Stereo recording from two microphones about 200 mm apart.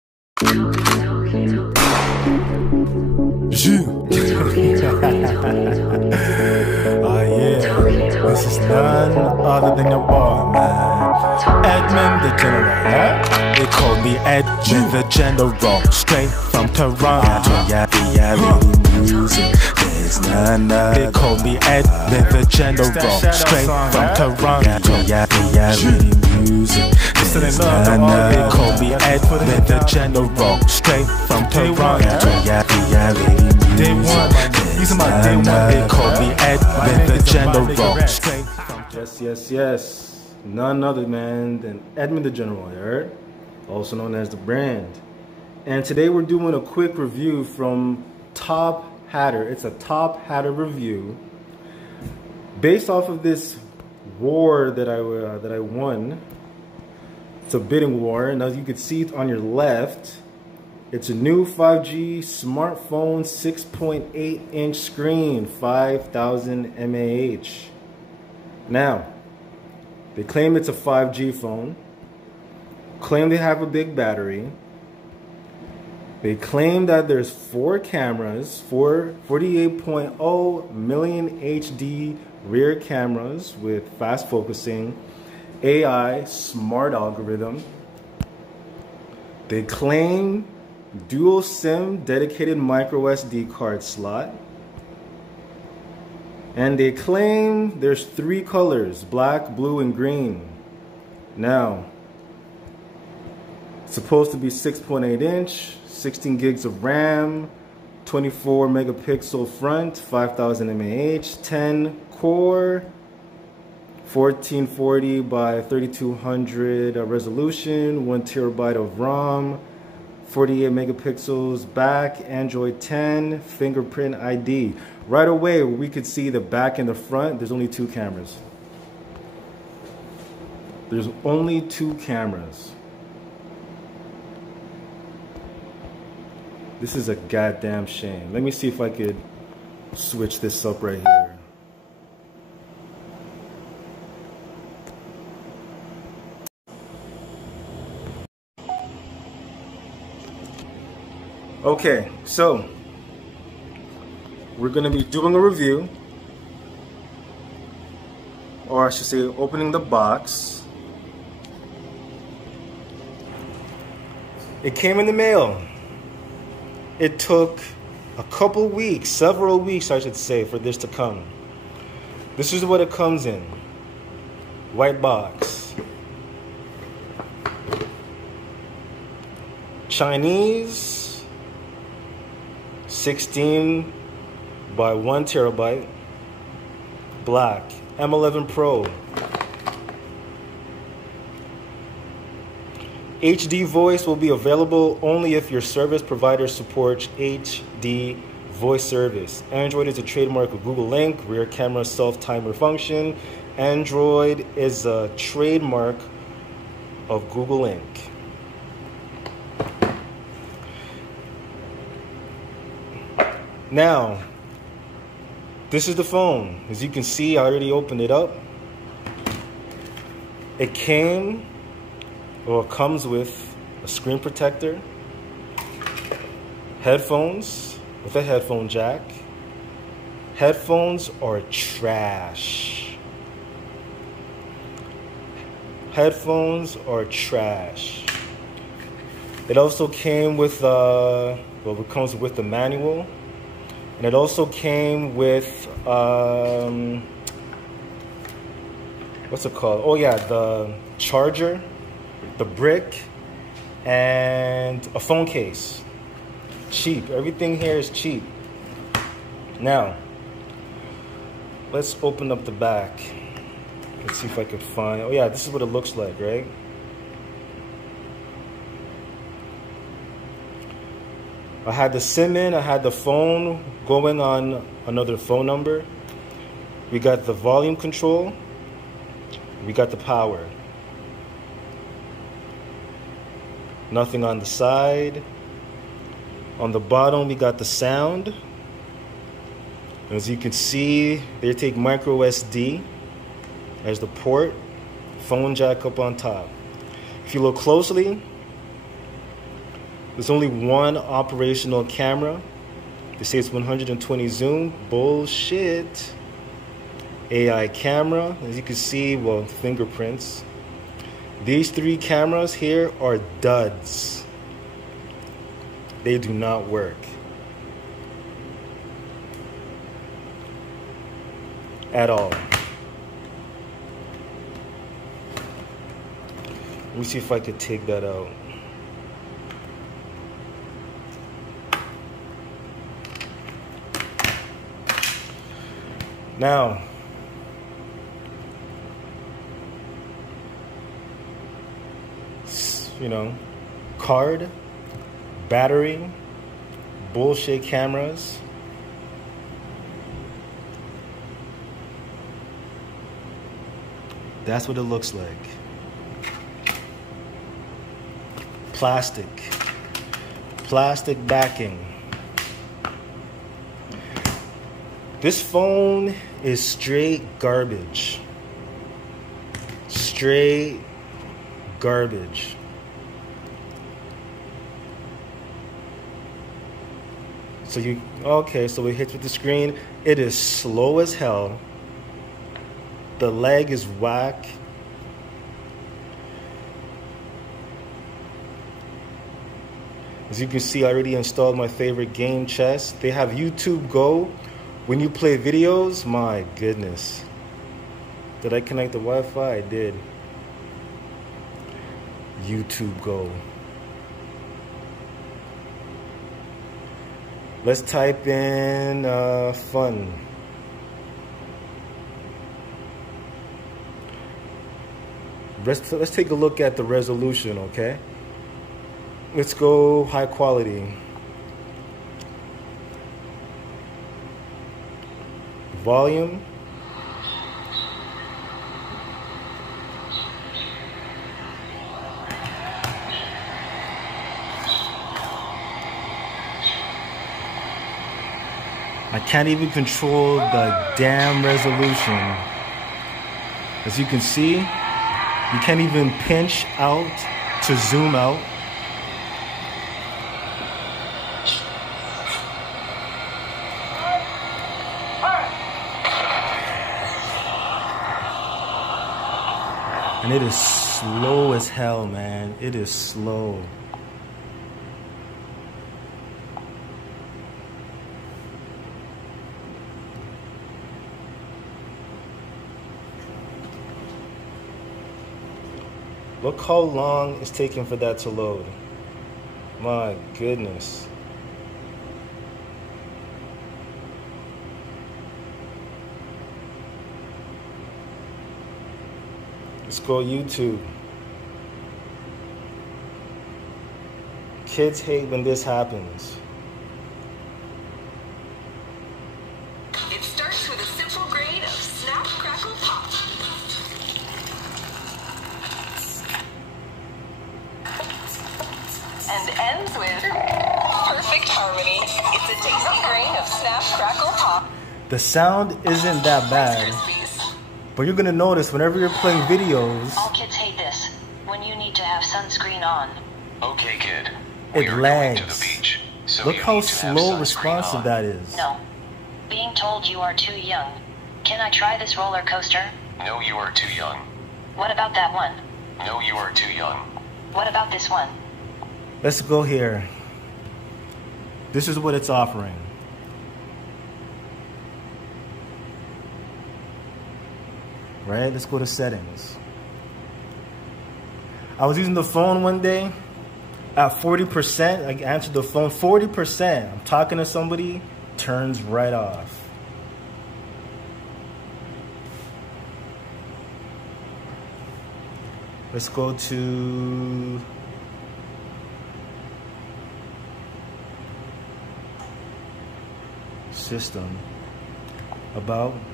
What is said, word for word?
Yeah. Oh yeah, this is none other than your boy, man. Edmund the General, yeah? They call me Edmund the General, straight from Toronto. Yeah, yeah, really music. There's none other. They call me Edmund the General, straight from Toronto. Yeah, yeah, really music. There's none other. They call me Edmund the General, straight from Toronto. Yeah, yeah, really music. Day one, these are my day one. They call me Edmund the General. Straight from yes, yes, yes. None other, man, than Edmund the General, you heard? Also known as the brand. And today we're doing a quick review from Top Hatter. It's a Top Hatter review based off of this war that I uh, that I won. It's a bidding war, and as you can see on your left, it's a new five G smartphone, six point eight inch screen, five thousand M A H. Now, they claim it's a five G phone, claim they have a big battery, they claim that there's four cameras, four forty-eight point zero million H D rear cameras with fast focusing, A I, smart algorithm. They claim dual SIM dedicated micro S D card slot, and they claim there's three colors: black, blue, and green. Now, it's supposed to be six point eight inch, sixteen gigs of RAM, twenty-four megapixel front, five thousand M A H, ten core, fourteen forty by thirty-two hundred uh, resolution, one terabyte of ROM, forty-eight megapixels back, Android ten, fingerprint I D. Right away we could see the back and the front. There's only two cameras. There's only two cameras. This is a goddamn shame. Let me see if I could switch this up right here. Okay, so we're going to be doing a review, or I should say opening the box. It came in the mail. It took a couple weeks, several weeks I should say, for this to come. This is what it comes in. White box. Chinese. sixteen by one terabyte, black, M eleven Pro, H D voice will be available only if your service provider supports H D voice service. Android is a trademark of Google Link, rear camera self-timer function. Android is a trademark of Google Link. Now, this is the phone. As you can see, I already opened it up. It came, or comes with a screen protector, headphones with a headphone jack. Headphones are trash. Headphones are trash. It also came with, uh, well, it comes with the manual. And it also came with, um, what's it called? Oh yeah, the charger, the brick, and a phone case. Cheap. Everything here is cheap. Now, let's open up the back. Let's see if I could find, oh yeah, this is what it looks like, right? I had the SIM in, I had the phone going on another phone number. We got the volume control. We got the power. Nothing on the side. On the bottom, we got the sound. As you can see, they take micro S D as the port. Phone jack up on top. If you look closely, There's only one operational camera. They say it's one hundred twenty zoom. Bullshit. A I camera, as you can see, well, fingerprints. These three cameras here are duds. They do not work. At all. Let me see if I could take that out. Now, you know, card, battery, bullshit cameras. That's what it looks like. Plastic. Plastic backing. This phone is straight garbage. Straight garbage. So you, okay, so it hits with the screen. It is slow as hell. The lag is whack. As you can see, I already installed my favorite game, chess. They have YouTube Go. When you play videos, my goodness. Did I connect the Wi-Fi? I did. YouTube Go. Let's type in uh, fun. Let's, let's take a look at the resolution, okay? Let's go high quality. Volume. I can't even control the damn resolution. As you can see, you can't even pinch out to zoom out. And it is slow as hell, man. It is slow. Look how long it's taking for that to load. My goodness. Let's go YouTube. Kids hate when this happens. It starts with a simple grain of Snap, Crackle, Pop. And ends with perfect harmony. It's a tasty grain of Snap, Crackle, Pop. The sound isn't that bad. But you're gonna notice whenever you're playing videos, all kids hate this. When you need to have sunscreen on. Okay, kid. It lags. To the beach, so look how slow responsive on. That is. No. Being told you are too young. Can I try this roller coaster? No, you are too young. What about that one? No, you are too young. What about this one? Let's go here. This is what it's offering. Right? Let's go to settings. I was using the phone one day at forty percent. I answered the phone forty percent. I'm talking to somebody, turns right off. Let's go to system. About.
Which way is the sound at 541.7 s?
10° left (ahead or behind).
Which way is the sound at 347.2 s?
5° left (ahead or behind).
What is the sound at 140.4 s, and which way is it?
A man's voice, 5° right (ahead or behind).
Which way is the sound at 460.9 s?
10° left (ahead or behind).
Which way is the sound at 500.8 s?
50° right (ahead or behind).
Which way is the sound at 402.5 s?
5° left (ahead or behind).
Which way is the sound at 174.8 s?
5° left (ahead or behind).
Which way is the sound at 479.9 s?
5° left (ahead or behind).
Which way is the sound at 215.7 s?
5° left (ahead or behind).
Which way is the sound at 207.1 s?
5° left (ahead or behind).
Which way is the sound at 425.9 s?
10° left (ahead or behind).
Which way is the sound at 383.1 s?
5° left (ahead or behind).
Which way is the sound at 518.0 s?
15° left (ahead or behind).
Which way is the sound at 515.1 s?
10° left (ahead or behind).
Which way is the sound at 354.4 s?
5° left (ahead or behind).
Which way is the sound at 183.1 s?
5° left (ahead or behind).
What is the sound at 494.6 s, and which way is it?
Speech, 15° left (ahead or behind).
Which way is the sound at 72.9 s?
5° right (ahead or behind).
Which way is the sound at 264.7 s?
10° left (ahead or behind).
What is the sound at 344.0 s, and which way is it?
Speech, 10° left (ahead or behind).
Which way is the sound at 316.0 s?
5° left (ahead or behind).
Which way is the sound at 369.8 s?
5° left (ahead or behind).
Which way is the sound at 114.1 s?
5° right (ahead or behind).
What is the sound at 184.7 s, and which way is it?
Speech, 5° left (ahead or behind).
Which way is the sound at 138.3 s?
5° right (ahead or behind).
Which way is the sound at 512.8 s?
15° left (ahead or behind).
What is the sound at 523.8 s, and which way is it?
A man's voice, 5° left (ahead or behind).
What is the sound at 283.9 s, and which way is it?
Speech, 5° left (ahead or behind).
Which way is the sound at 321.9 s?
5° left (ahead or behind).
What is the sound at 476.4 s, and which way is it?
Speech, 10° left (ahead or behind).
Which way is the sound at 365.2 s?
5° left (ahead or behind).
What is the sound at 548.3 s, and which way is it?
A man's voice, 15° left (ahead or behind).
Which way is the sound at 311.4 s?
Centre (ahead or behind).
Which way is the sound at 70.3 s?
5° right (ahead or behind).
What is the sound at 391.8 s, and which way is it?
Speech, 5° left (ahead or behind).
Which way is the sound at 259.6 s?
10° left (ahead or behind).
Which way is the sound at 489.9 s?
10° left (ahead or behind).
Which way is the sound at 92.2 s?
5° right (ahead or behind).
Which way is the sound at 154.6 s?
5° left (ahead or behind).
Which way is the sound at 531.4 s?
25° left (ahead or behind).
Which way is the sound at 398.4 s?
10° left (ahead or behind).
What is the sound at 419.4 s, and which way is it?
Speech, 10° left (ahead or behind).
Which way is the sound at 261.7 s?
5° left (ahead or behind).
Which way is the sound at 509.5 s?
10° left (ahead or behind).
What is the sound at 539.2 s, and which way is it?
A man's voice, 10° left (ahead or behind).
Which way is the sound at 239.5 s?
5° left (ahead or behind).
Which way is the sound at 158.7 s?
5° left (ahead or behind).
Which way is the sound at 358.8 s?
5° left (ahead or behind).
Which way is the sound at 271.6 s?
15° left (ahead or behind).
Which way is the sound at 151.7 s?
10° left (ahead or behind).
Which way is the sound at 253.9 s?
5° left (ahead or behind).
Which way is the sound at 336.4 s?
10° left (ahead or behind).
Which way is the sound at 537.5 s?
25° left (ahead or behind).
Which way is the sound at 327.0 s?
5° left (ahead or behind).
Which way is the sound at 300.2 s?
5° left (ahead or behind).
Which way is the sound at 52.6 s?
5° right (ahead or behind).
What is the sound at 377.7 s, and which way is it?
Speech, 5° left (ahead or behind).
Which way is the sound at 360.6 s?
5° left (ahead or behind).